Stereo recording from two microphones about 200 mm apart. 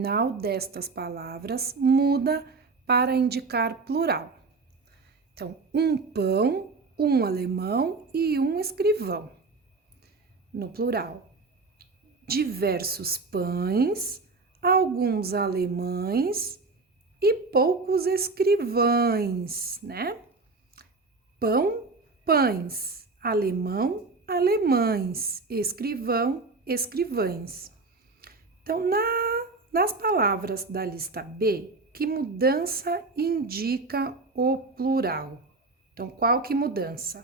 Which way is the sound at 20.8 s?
50° right (ahead or behind).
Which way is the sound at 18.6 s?
50° right (ahead or behind).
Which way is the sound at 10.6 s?
50° right (ahead or behind).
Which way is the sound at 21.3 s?
50° right (ahead or behind).